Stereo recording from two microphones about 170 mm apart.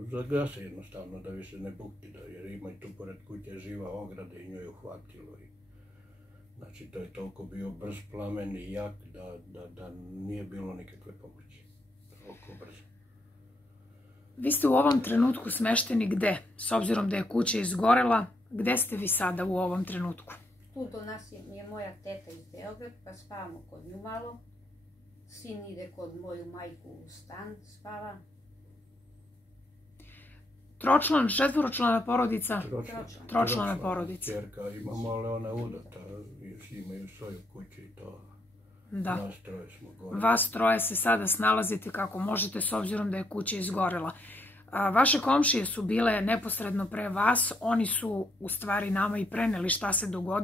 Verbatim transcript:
Za gase jednostavno da bi se ne bukti, jer ima i tu pored kuće živa ograda i nju je uhvatilo. Znači to je toliko bio brz plamen i jak da, da, da nije bilo nikakve pomoći. Toliko brzo. Vi ste u ovom trenutku smešteni gde? S obzirom da je kuća izgorela, gde ste vi sada u ovom trenutku? Tu do nas je, je moja teta iz Beograd, pa spavamo kod nju malo. Sin ide kod moju majku u stan, spava. Tročlan, četvoročlana porodica? Tročlana, Tročlana porodica. Čerka imamo, ali ona udata, još imaju svoju kuću i to. Da. Nas troje smo gore. Vas troje se sada snalazite kako možete s obzirom da je kuća izgorela. A, vaše komšije su bile neposredno pre vas, oni su u stvari nama i preneli šta se dogodilo.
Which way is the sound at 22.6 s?
20° left (ahead or behind).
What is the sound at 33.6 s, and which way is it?
Speech, 10° left (ahead or behind).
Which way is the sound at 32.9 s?
10° left (ahead or behind).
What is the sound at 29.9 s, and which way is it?
Speech, 10° left (ahead or behind).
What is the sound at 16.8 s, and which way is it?
Speech, 5° left (ahead or behind).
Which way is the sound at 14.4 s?
10° left (ahead or behind).